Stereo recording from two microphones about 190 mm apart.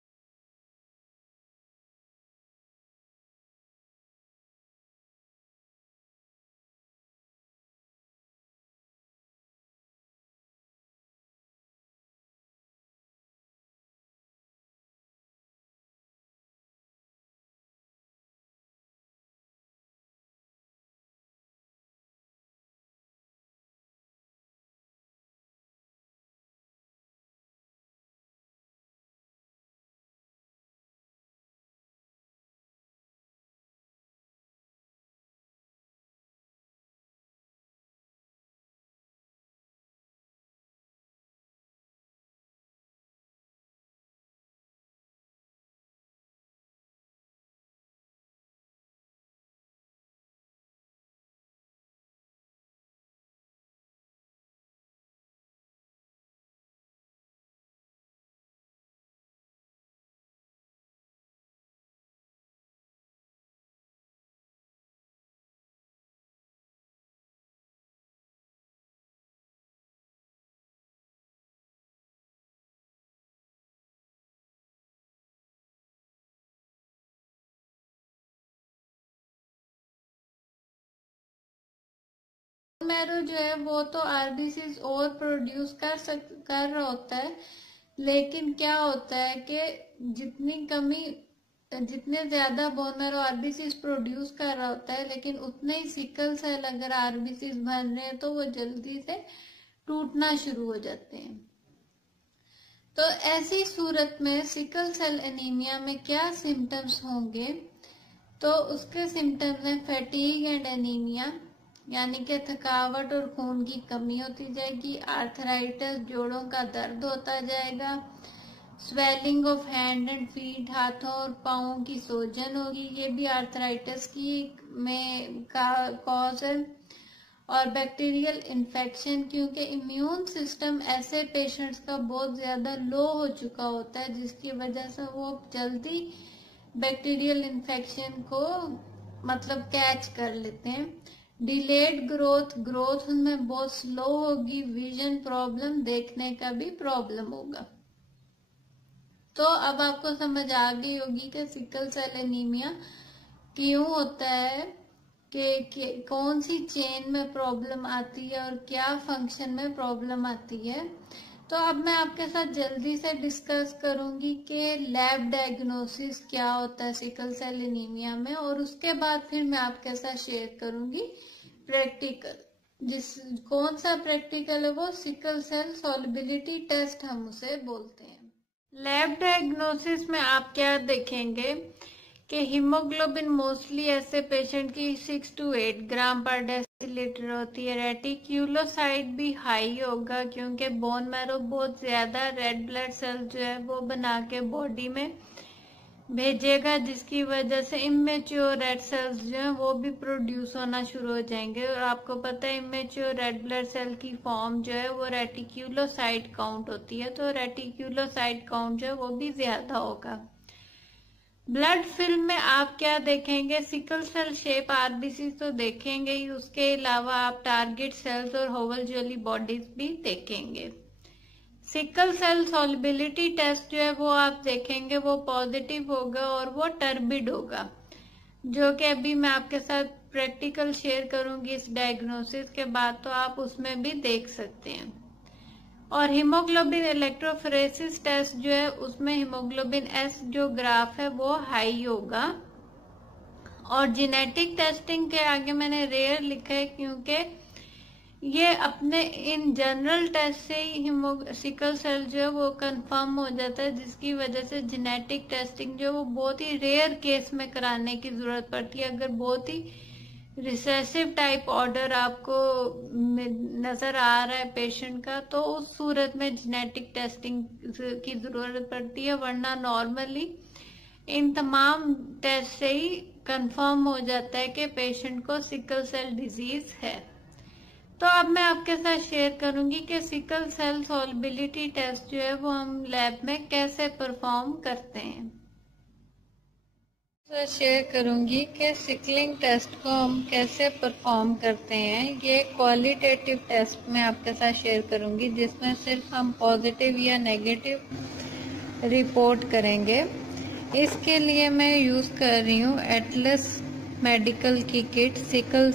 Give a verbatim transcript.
Marrow जो है वो तो आरबीसीज और प्रोड्यूस कर सक कर रहा होता है, लेकिन क्या होता है कि जितनी कमी जितने ज्यादा बोन मैरो आरबीसीज प्रोड्यूस कर रहा होता है, लेकिन उतने ही सिकल सेल अगर आरबीसीज बन रहे हैं तो वो जल्दी से टूटना शुरू हो जाते हैं। तो ऐसी सूरत में सिकल सेल एनीमिया में क्या सिम्टम्स होंगे? तो उसके सिम्टम्स हैं फैटीग एंड एनीमिया, यानी कि थकावट और खून की कमी होती जाएगी, आर्थराइटिस जोड़ों का दर्द होता जाएगा, swelling of hand and feet हाथों और पाँवों की सूजन होगी, ये भी आर्थराइटिस की में का कॉज है, और बैक्टीरियल इन्फेक्शन, क्योंकि इम्यून सिस्टम ऐसे पेशेंट्स का बहुत ज्यादा लो हो चुका होता है जिसकी वजह से वो जल्दी बैक्टीरियल इन्फेक्शन को मतलब कैच कर लेते हैं। डिलेड ग्रोथ ग्रोथ उनमें बहुत स्लो होगी, विजन प्रॉब्लम, देखने का भी प्रॉब्लम होगा। तो अब आपको समझ आ गई होगी कि सिकल सेल एनीमिया क्यों होता है, कि कौन सी चेन में प्रॉब्लम आती है और क्या फंक्शन में प्रॉब्लम आती है। तो अब मैं आपके साथ जल्दी से डिस्कस करूंगी कि लैब डायग्नोसिस क्या होता है सिकल सेल एनीमिया में, और उसके बाद फिर मैं आपके साथ शेयर करूंगी प्रैक्टिकल। जिस कौन सा प्रैक्टिकल है वो सिकल सेल सॉल्युबिलिटी टेस्ट हम उसे बोलते हैं। लैब डायग्नोसिस में आप क्या देखेंगे कि हीमोग्लोबिन मोस्टली ऐसे पेशेंट की सिक्स टू एट ग्राम पर डेसिलीटर होती है। रेटिक्यूलोसाइट भी हाई होगा क्योंकि बोन मैरो बहुत ज्यादा रेड ब्लड सेल जो है वो बना के बॉडी में भेजेगा, जिसकी वजह से इमेच्योर रेड सेल्स जो है वो भी प्रोड्यूस होना शुरू हो जाएंगे। और आपको पता है इमेच्योर रेड ब्लड सेल की फॉर्म जो है वो रेटिक्यूलोसाइट काउंट होती है, तो रेटिक्यूलोसाइट काउंट जो है वो भी ज्यादा होगा। ब्लड फिल्म में आप क्या देखेंगे, सिकल सेल शेप आरबीसी तो देखेंगे ही, उसके अलावा आप टारगेट सेल्स और होवल ज्वेली बॉडीज भी देखेंगे। सिकल सेल सॉल्युबिलिटी टेस्ट जो है वो आप देखेंगे वो पॉजिटिव होगा और वो टर्बिड होगा, जो कि अभी मैं आपके साथ प्रैक्टिकल शेयर करूंगी इस डायग्नोसिस के बाद, तो आप उसमें भी देख सकते हैं। और हीमोग्लोबिन इलेक्ट्रोफोरेसिस टेस्ट जो है उसमें हीमोग्लोबिन एस जो ग्राफ है वो हाई होगा। और जेनेटिक टेस्टिंग के आगे मैंने रेयर लिखा है क्योंकि ये अपने इन जनरल टेस्ट से ही सिकल सेल जो है वो कंफर्म हो जाता है, जिसकी वजह से जेनेटिक टेस्टिंग जो है वो बहुत ही रेयर केस में कराने की जरूरत पड़ती है। अगर बहुत ही रिसेसिव टाइप ऑर्डर आपको नजर आ रहा है पेशेंट का, तो उस सूरत में जेनेटिक टेस्टिंग की जरूरत पड़ती है, वरना नॉर्मली इन तमाम टेस्ट से ही कंफर्म हो जाता है कि पेशेंट को सिकल सेल डिजीज है। तो अब मैं आपके साथ शेयर करूंगी कि सिकल सेल सॉल्युबिलिटी टेस्ट जो है वो हम लैब में कैसे परफॉर्म करते हैं। तो शेयर करूंगी कि सिकलिंग टेस्ट को हम कैसे परफॉर्म करते हैं। ये क्वालिटेटिव टेस्ट में आपके साथ शेयर करूंगी जिसमें सिर्फ हम पॉजिटिव या नेगेटिव रिपोर्ट करेंगे। इसके लिए मैं यूज कर रही हूँ एटलस मेडिकल की किट सिकल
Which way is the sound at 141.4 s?
20° left (ahead or behind).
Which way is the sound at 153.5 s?
25° left (ahead or behind).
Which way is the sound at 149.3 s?
20° left (ahead or behind).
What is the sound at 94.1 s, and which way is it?
A woman's voice, 25° left (ahead or behind).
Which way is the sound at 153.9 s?
20° left (ahead or behind).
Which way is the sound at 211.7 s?
10° left (ahead or behind).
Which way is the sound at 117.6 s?
20° left (ahead or behind).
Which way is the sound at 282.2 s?
10° left (ahead or behind).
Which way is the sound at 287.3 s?
5° right (ahead or behind).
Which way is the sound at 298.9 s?
15° right (ahead or behind).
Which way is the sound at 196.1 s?
10° left (ahead or behind).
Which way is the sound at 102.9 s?
20° left (ahead or behind).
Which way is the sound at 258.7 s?
5° left (ahead or behind).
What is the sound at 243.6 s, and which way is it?
A woman's voice, 5° left (ahead or behind).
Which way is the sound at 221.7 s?
5° left (ahead or behind).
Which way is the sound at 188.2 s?
5° left (ahead or behind).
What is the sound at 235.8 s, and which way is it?
A woman's voice, 5° left (ahead or behind).